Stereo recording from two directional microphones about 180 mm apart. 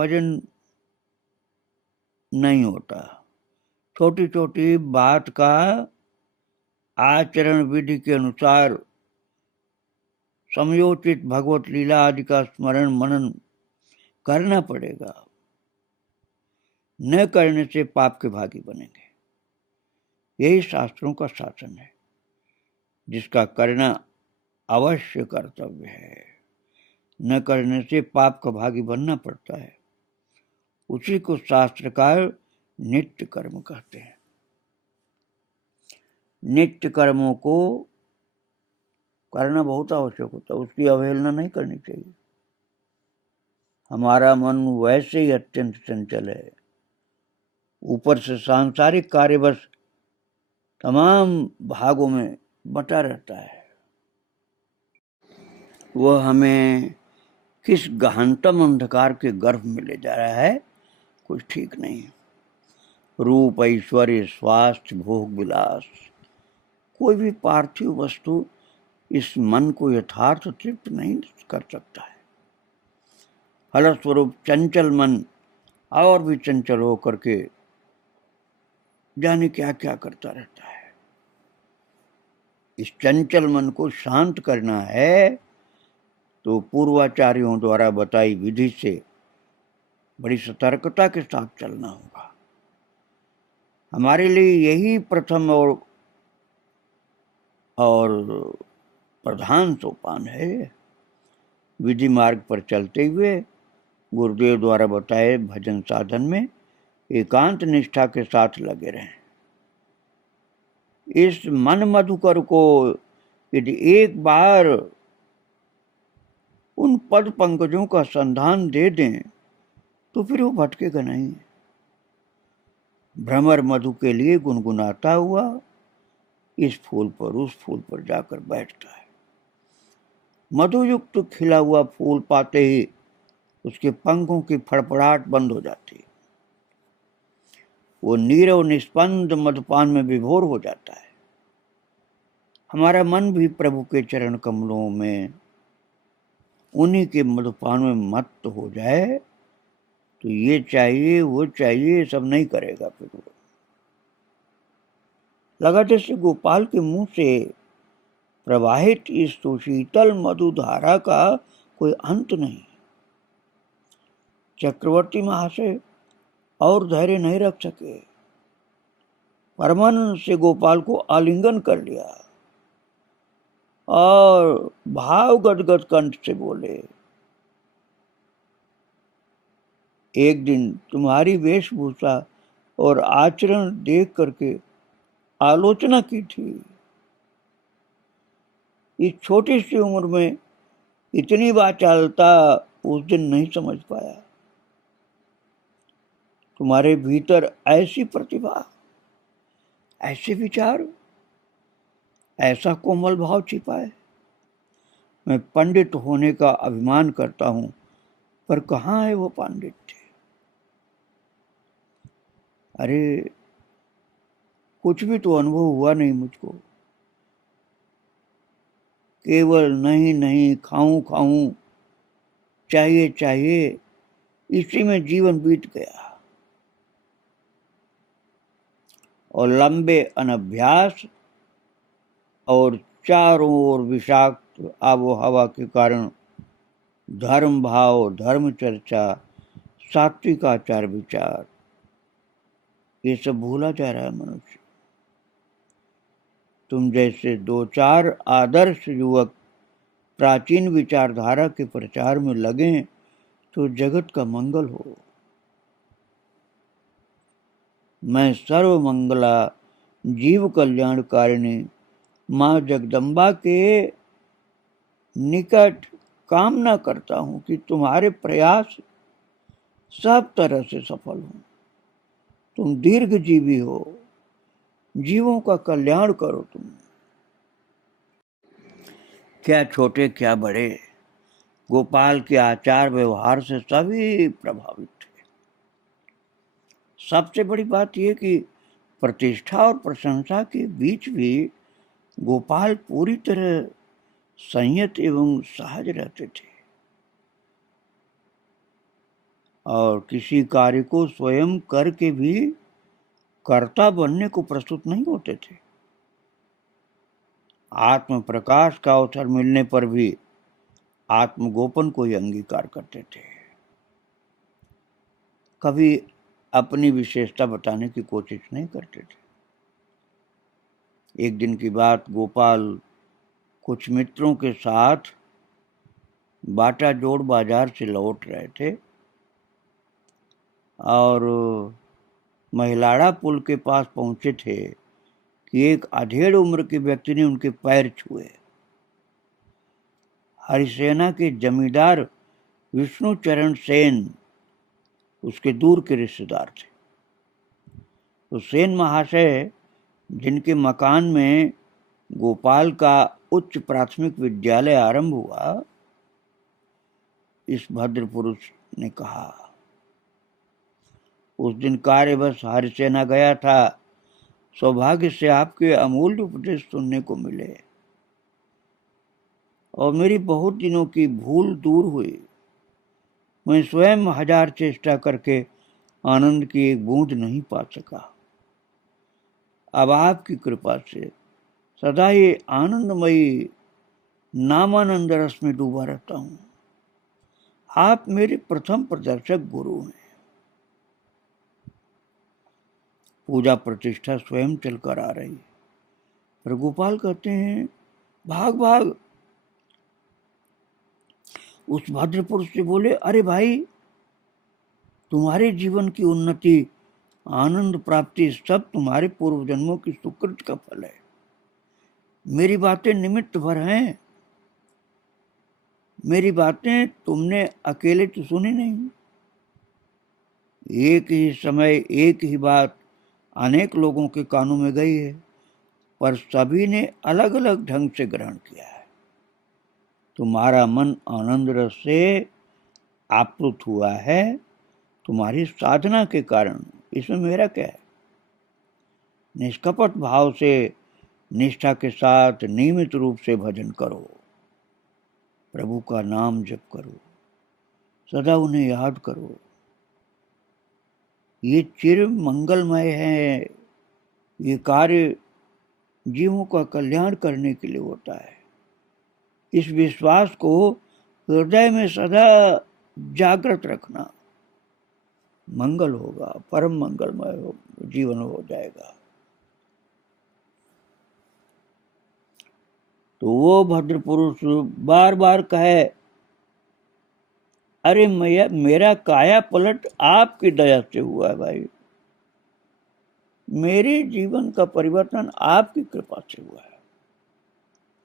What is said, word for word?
वजन नहीं होता। छोटी छोटी बात का आचरण विधि के अनुसार समयोचित भगवत लीला आदि का स्मरण मनन करना पड़ेगा। न करने से पाप के भागी बनेंगे। यही शास्त्रों का शासन है, जिसका करना अवश्य कर्तव्य है। न करने से पाप का भागी बनना पड़ता है। उसी को शास्त्रकार नित्य कर्म कहते हैं। नित्य कर्मों को करना बहुत आवश्यक होता है, उसकी अवहेलना नहीं करनी चाहिए। हमारा मन वैसे ही अत्यंत चंचल है, ऊपर से सांसारिक कार्य बस तमाम भागों में बटा रहता है। वह हमें किस गहनतम अंधकार के गर्भ में ले जा रहा है, कुछ ठीक नहीं। रूप, ऐश्वर्य, स्वास्थ्य, भोग विलास, कोई भी पार्थिव वस्तु इस मन को यथार्थ तृप्त नहीं कर सकता है। फलस्वरूप चंचल मन और भी चंचल होकर के जाने क्या क्या करता रहता है। इस चंचल मन को शांत करना है तो पूर्वाचार्यों द्वारा बताई विधि से बड़ी सतर्कता के साथ चलना होगा। हमारे लिए यही प्रथम और और प्रधान सोपान है। विधि मार्ग पर चलते हुए गुरुदेव द्वारा बताए भजन साधन में एकांत निष्ठा के साथ लगे रहें। इस मन मधुकर को यदि एक बार उन पद पंकजों का संधान दे दें तो फिर वो भटकेगा नहीं। भ्रमर मधु के लिए गुनगुनाता हुआ इस फूल पर उस फूल पर जाकर बैठता है। मधुयुक्त तो खिला हुआ फूल पाते ही उसके पंखों की फड़फड़ाहट बंद हो जाती है। वो नीरव निस्पंद मधुपान में विभोर हो जाता है। हमारा मन भी प्रभु के चरण कमलों में उन्हीं के मधुपान में मत्त हो जाए तो ये चाहिए वो चाहिए सब नहीं करेगा। फिर वो लगा जैसे गोपाल के मुंह से प्रवाहित इस सुशीतल मधुधारा का कोई अंत नहीं। चक्रवर्ती महाशय और धैर्य नहीं रख सके, परमानंद से गोपाल को आलिंगन कर लिया और भाव गदगद कंठ से बोले, एक दिन तुम्हारी वेशभूषा और आचरण देख करके आलोचना की थी। इस छोटी सी उम्र में इतनी वाचालता उस दिन नहीं समझ पाया। तुम्हारे भीतर ऐसी प्रतिभा, ऐसे विचार, ऐसा कोमल भाव छिपा है। मैं पंडित होने का अभिमान करता हूं, पर कहाँ है वो पांडित्य? अरे कुछ भी तो अनुभव हुआ नहीं मुझको। केवल नहीं नहीं, खाऊं खाऊं, चाहिए चाहिए, इसी में जीवन बीत गया। और लंबे अनभ्यास और चारों ओर विषाक्त आबो हवा के कारण धर्म भाव, धर्म चर्चा, सात्विक आचार विचार, ये सब भूला जा रहा है मनुष्य। तुम जैसे दो चार आदर्श युवक प्राचीन विचारधारा के प्रचार में लगें तो जगत का मंगल हो। मैं सर्वमंगला जीव कल्याणकारिणी माँ जगदम्बा के निकट कामना करता हूँ कि तुम्हारे प्रयास सब तरह से सफल हो। तुम दीर्घजीवी हो, जीवों का कल्याण करो। तुम क्या छोटे क्या बड़े, गोपाल के आचार व्यवहार से सभी प्रभावित थे। सबसे बड़ी बात यह कि प्रतिष्ठा और प्रशंसा के बीच भी गोपाल पूरी तरह संयत एवं सहज रहते थे और किसी कार्य को स्वयं करके भी कर्ता बनने को प्रस्तुत नहीं होते थे। आत्म प्रकाश का अवसर मिलने पर भी आत्मगोपन को ही अंगीकार करते थे। कभी अपनी विशेषता बताने की कोशिश नहीं करते थे। एक दिन की बात, गोपाल कुछ मित्रों के साथ बाटा जोड़ बाजार से लौट रहे थे और महिलाड़ा पुल के पास पहुंचे थे कि एक अधेड़ उम्र के व्यक्ति ने उनके पैर छुए। हरिसेना के जमींदार विष्णुचरण सेन उसके दूर के रिश्तेदार थे। तो सेन महाशय, जिनके मकान में गोपाल का उच्च प्राथमिक विद्यालय आरंभ हुआ, इस भद्र पुरुष ने कहा, उस दिन कार्यवश हरिसेना गया था, सौभाग्य से आपके अमूल्य उपदेश सुनने को मिले और मेरी बहुत दिनों की भूल दूर हुई। मैं स्वयं हजार चेष्टा करके आनंद की एक बूंद नहीं पा सका। अब आपकी कृपा से सदा ही आनंदमयी नामानंद रस में डूबा रहता हूँ। आप मेरे प्रथम प्रदर्शक गुरु हैं। पूजा प्रतिष्ठा स्वयं चलकर आ रही है, पर गोपाल कहते हैं, भाग भाग। उस भद्र पुरुष से बोले, अरे भाई, तुम्हारे जीवन की उन्नति, आनंद प्राप्ति सब तुम्हारे पूर्व जन्मों की सुकृत का फल है। मेरी बातें निमित्त भर हैं। मेरी बातें तुमने अकेले तो सुनी नहीं। एक ही समय एक ही बात अनेक लोगों के कानों में गई है, पर सभी ने अलग अलग ढंग से ग्रहण किया है। तुम्हारा मन आनंद रस से आप्लुत हुआ है तुम्हारी साधना के कारण। इसमें मेरा क्या है? निष्कपट भाव से निष्ठा के साथ नियमित रूप से भजन करो, प्रभु का नाम जप करो, सदा उन्हें याद करो। ये चिर मंगलमय है। ये कार्य जीवों का कल्याण करने के लिए होता है। इस विश्वास को हृदय में सदा जागृत रखना। मंगल होगा, परम मंगलमय जीवन हो जाएगा। तो वो भद्र पुरुष बार बार कहे, अरे मैया, मेरा काया पलट आपकी दया से हुआ है भाई। मेरे जीवन का परिवर्तन आपकी कृपा से हुआ है।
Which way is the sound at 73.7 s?
55° right (ahead or behind).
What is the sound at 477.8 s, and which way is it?
Speech, 35° right (ahead or behind).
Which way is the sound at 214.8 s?
40° right (ahead or behind).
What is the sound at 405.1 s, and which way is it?
Speech, 45° right (ahead or behind).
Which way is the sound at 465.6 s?
45° right (ahead or behind).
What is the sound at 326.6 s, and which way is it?
Speech, 45° right (ahead or behind).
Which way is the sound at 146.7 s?
35° right (ahead or behind).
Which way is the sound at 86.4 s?
40° right (ahead or behind).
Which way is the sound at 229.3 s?
35° right (ahead or behind).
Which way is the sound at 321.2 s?
45° right (ahead or behind).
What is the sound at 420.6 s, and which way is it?
Speech, 50° right (ahead or behind).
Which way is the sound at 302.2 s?
40° right (ahead or behind).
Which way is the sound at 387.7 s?
45° right (ahead or behind).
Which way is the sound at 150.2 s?
45° right (ahead or behind).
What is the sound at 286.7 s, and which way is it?
Speech, 45° right (ahead or behind).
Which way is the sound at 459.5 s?
45° right (ahead or behind).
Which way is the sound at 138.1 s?
35° right (ahead or behind).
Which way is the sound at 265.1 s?
20° right (ahead or behind).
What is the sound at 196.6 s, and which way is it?
Speech, 40° right (ahead or behind).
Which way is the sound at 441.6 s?
45° right (ahead or behind).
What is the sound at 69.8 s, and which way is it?
Speech, 55° right (ahead or behind).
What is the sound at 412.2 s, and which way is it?
Speech, 50° right (ahead or behind).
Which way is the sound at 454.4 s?
30° right (ahead or behind).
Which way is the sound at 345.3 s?
40° right (ahead or behind).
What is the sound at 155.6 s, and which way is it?
Speech, 35° right (ahead or behind).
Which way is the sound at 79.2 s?
50° right (ahead or behind).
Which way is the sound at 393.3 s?
45° right (ahead or behind).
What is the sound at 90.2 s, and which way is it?
Speech, 55° right (ahead or behind).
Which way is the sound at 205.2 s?
40° right (ahead or behind).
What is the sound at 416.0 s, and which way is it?
Speech, 45° right (ahead or behind).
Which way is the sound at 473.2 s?
30° right (ahead or behind).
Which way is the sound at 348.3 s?
35° right (ahead or behind).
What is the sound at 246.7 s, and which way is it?
Speech, 30° right (ahead or behind).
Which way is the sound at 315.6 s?
40° right (ahead or behind).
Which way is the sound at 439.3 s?
35° right (ahead or behind).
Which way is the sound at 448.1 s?
40° right (ahead or behind).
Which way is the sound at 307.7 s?
40° right (ahead or behind).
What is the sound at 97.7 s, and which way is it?
Speech, 45° right (ahead or behind).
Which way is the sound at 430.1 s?
40° right (ahead or behind).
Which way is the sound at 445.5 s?
45° right (ahead or behind).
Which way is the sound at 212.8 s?
40° right (ahead or behind).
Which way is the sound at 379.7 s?
45° right (ahead or behind).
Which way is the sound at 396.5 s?
40° right (ahead or behind).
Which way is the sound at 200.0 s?
45° right (ahead or behind).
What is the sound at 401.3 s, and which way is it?
Speech, 50° right (ahead or behind).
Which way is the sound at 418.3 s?
45° right (ahead or behind).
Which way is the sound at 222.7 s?
40° right (ahead or behind).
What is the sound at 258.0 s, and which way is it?
Speech, 30° right (ahead or behind).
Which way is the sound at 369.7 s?
40° right (ahead or behind).